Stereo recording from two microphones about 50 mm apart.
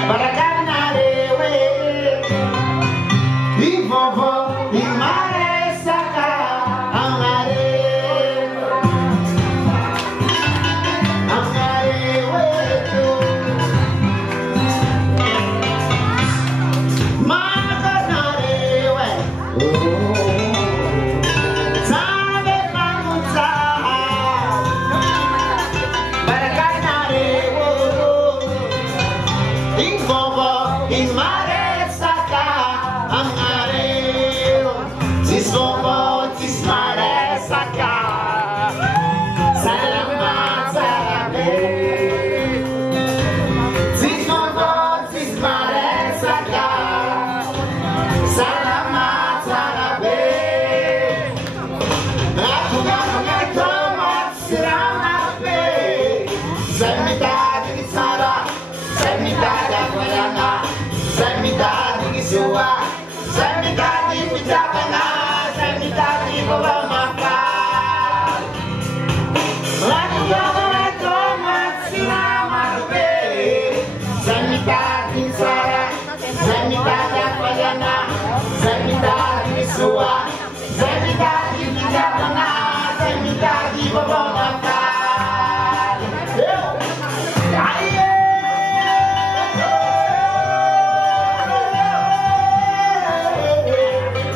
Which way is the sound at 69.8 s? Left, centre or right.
Centre.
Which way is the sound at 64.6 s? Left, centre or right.
Centre.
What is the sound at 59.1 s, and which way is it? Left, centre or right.
Music, centre.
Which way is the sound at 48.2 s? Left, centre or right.
Right.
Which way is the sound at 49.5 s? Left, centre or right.
Right.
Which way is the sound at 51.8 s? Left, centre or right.
Right.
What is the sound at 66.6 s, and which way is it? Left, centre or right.
Music, centre.